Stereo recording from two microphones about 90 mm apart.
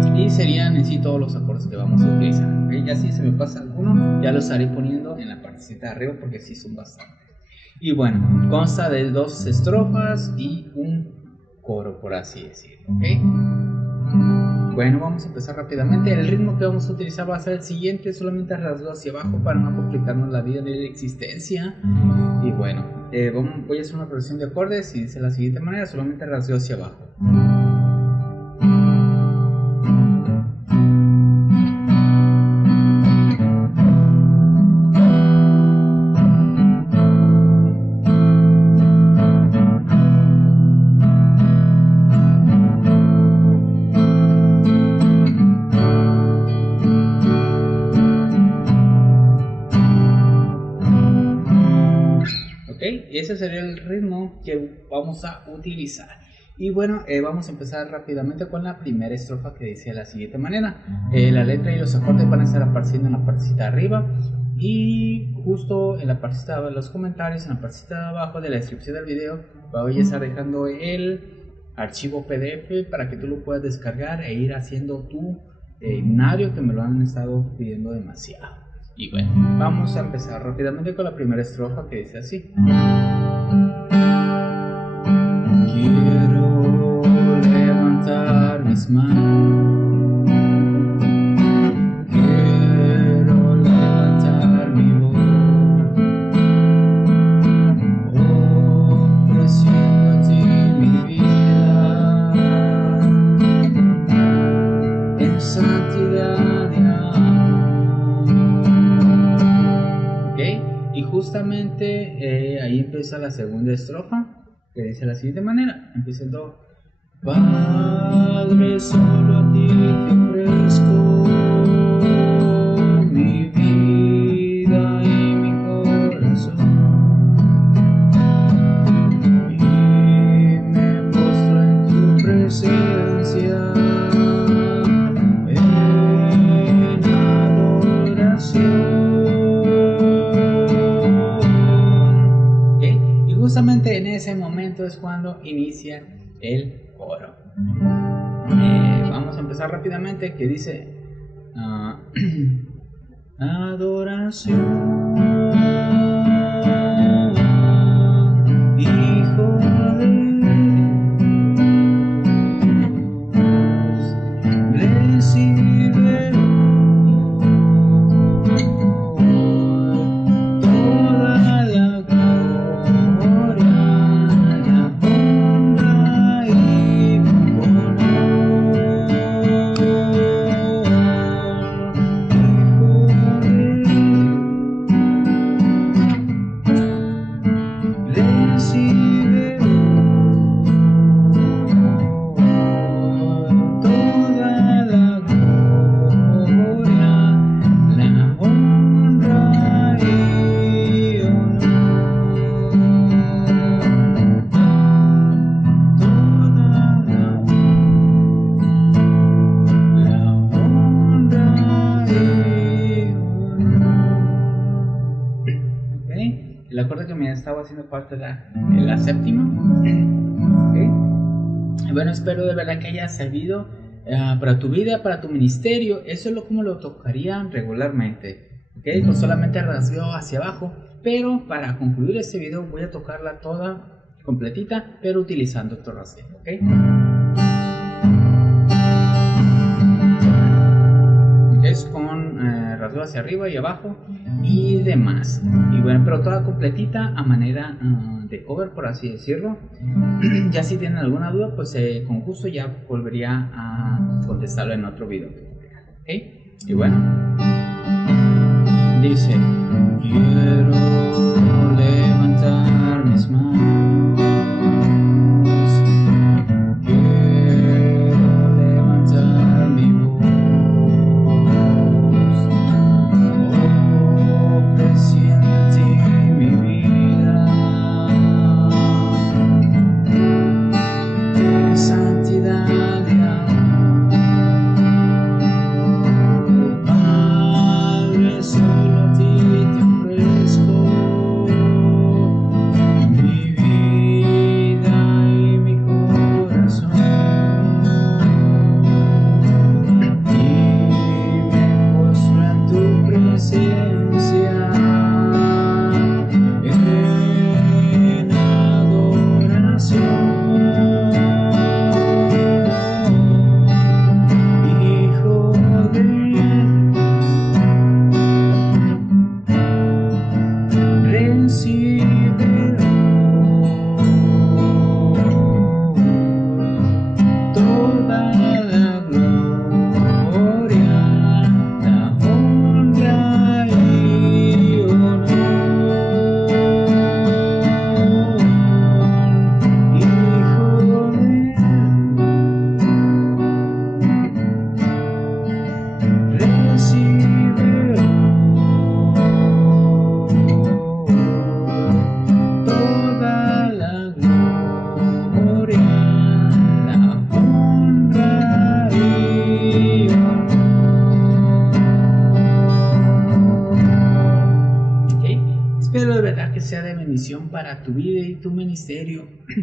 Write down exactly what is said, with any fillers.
Y serían en sí todos los acordes que vamos a utilizar, ¿okay? Ya si se me pasa alguno, ya lo estaré poniendo en la partecita de arriba porque sí son bastantes. Y bueno, consta de dos estrofas y un coro, por así decirlo, ¿okay? Bueno, vamos a empezar rápidamente. El ritmo que vamos a utilizar va a ser el siguiente, solamente rasgo hacia abajo para no complicarnos la vida ni la existencia. Y bueno, eh, voy a hacer una progresión de acordes y dice de la siguiente manera, solamente rasgo hacia abajo. Y ese sería el ritmo que vamos a utilizar. Y bueno, eh, vamos a empezar rápidamente con la primera estrofa que dice de la siguiente manera. Eh, la letra y los acordes van a estar apareciendo en la partecita de arriba y justo en la partecita de los comentarios, en la partecita de abajo de la descripción del video, voy a estar dejando el archivo P D F para que tú lo puedas descargar e ir haciendo tu eh, himnario, que me lo han estado pidiendo demasiado. Y bueno, vamos a empezar rápidamente con la primera estrofa que dice así. Quiero levantar mis manos, quiero levantar mi voz, ofreciendo a ti mi vida en santidad y amor. Y justamente eh, ahí empieza la segunda estrofa, que dice de la siguiente manera, empezando: Padre, solo a ti te ofrezco mi vida y mi corazón, y me postro en tu presencia en adoración. Justamente en ese momento es cuando inicia el coro. Eh, vamos a empezar rápidamente, que dice uh, adoración, Hijo de Dios, recibe toda la El acorde que me estaba haciendo falta era la séptima. ¿Okay? Bueno, espero de verdad que haya servido uh, para tu vida, para tu ministerio. Eso es lo como lo tocaría regularmente. ¿Okay? Pues solamente rasgueo hacia abajo. Pero para concluir este video voy a tocarla toda completita, pero utilizando otro rasgueo. ¿Okay? Es con eh, rasgueo hacia arriba y abajo y demás, y bueno, pero toda completita a manera uh, de cover, por así decirlo. Ya si tienen alguna duda, pues eh, con gusto ya volvería a contestarlo en otro video. ¿Okay? Y bueno, dice: quiero levantar mis manos, sea de bendición para tu vida y tu ministerio.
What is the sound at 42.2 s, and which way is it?
Guitar, 15° left (ahead or behind).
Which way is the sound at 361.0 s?
15° left (ahead or behind).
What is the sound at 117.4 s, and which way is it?
Music, 10° left (ahead or behind).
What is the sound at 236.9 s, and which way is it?
Guitar, 15° left (ahead or behind).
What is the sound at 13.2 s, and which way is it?
Speech, 15° left (ahead or behind).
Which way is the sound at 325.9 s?
15° left (ahead or behind).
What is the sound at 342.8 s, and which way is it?
Music, 10° left (ahead or behind).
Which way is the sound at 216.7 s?
5° left (ahead or behind).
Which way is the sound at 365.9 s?
Centre (ahead or behind).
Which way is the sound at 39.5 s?
10° left (ahead or behind).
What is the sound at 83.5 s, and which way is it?
Music, 20° left (ahead or behind).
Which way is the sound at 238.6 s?
10° left (ahead or behind).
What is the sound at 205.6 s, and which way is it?
Guitar, 10° left (ahead or behind).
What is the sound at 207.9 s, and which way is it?
Music, 5° left (ahead or behind).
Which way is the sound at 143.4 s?
5° left (ahead or behind).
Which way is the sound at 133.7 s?
10° left (ahead or behind).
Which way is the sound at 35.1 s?
15° left (ahead or behind).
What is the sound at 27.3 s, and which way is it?
Guitar, 10° left (ahead or behind).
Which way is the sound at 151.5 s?
5° left (ahead or behind).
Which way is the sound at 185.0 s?
10° left (ahead or behind).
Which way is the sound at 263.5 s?
10° left (ahead or behind).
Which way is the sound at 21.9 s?
15° left (ahead or behind).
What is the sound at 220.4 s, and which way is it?
Music, 10° left (ahead or behind).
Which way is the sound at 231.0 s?
5° left (ahead or behind).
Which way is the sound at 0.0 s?
5° left (ahead or behind).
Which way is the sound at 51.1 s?
15° left (ahead or behind).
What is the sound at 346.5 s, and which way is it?
Music, 5° left (ahead or behind).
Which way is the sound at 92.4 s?
10° left (ahead or behind).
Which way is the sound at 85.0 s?
20° left (ahead or behind).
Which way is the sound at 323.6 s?
15° left (ahead or behind).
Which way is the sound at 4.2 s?
5° left (ahead or behind).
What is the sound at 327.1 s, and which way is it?
Music, 10° left (ahead or behind).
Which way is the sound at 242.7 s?
5° left (ahead or behind).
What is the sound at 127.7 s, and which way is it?
Music, 10° left (ahead or behind).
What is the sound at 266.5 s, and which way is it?
Music, 20° left (ahead or behind).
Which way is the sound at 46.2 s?
10° left (ahead or behind).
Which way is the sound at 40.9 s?
15° left (ahead or behind).